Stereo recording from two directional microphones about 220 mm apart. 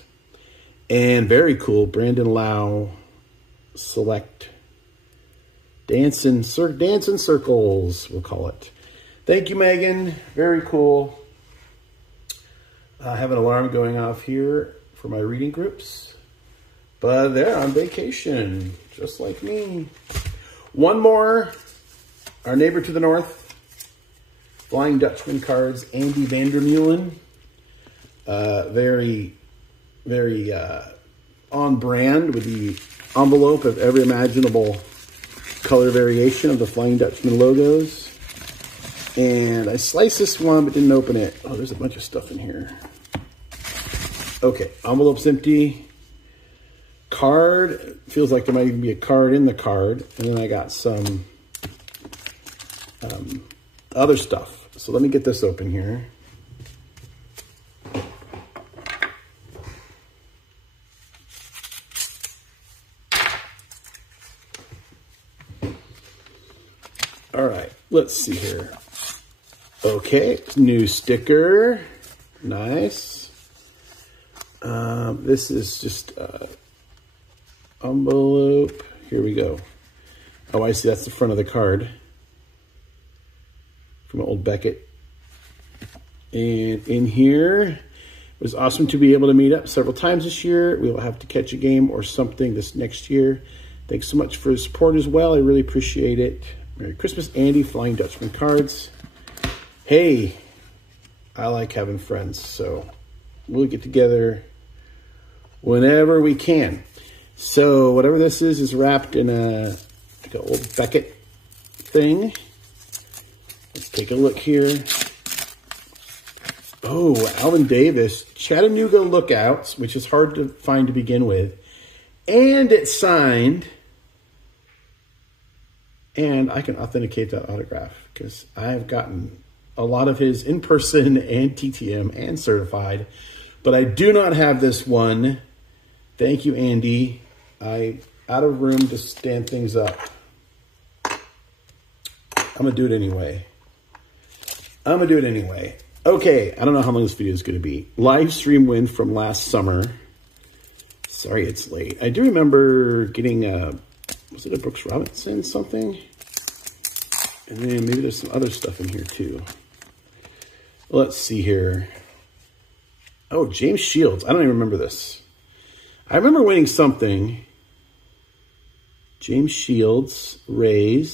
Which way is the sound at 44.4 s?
15° left (ahead or behind).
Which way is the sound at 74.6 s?
15° left (ahead or behind).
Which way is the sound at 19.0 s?
10° left (ahead or behind).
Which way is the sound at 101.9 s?
25° left (ahead or behind).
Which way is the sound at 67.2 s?
25° left (ahead or behind).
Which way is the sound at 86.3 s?
25° left (ahead or behind).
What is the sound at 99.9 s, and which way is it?
Speech, 30° left (ahead or behind).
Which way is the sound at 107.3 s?
30° left (ahead or behind).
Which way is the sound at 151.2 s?
30° left (ahead or behind).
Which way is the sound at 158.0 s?
30° left (ahead or behind).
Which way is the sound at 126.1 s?
25° left (ahead or behind).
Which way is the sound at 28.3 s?
20° left (ahead or behind).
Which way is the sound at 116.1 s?
Centre (ahead or behind).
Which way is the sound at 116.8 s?
25° left (ahead or behind).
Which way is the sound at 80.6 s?
30° left (ahead or behind).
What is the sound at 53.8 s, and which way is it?
Speech, 25° left (ahead or behind).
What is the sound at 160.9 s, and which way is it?
Speech, 30° left (ahead or behind).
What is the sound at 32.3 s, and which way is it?
Speech, centre (ahead or behind).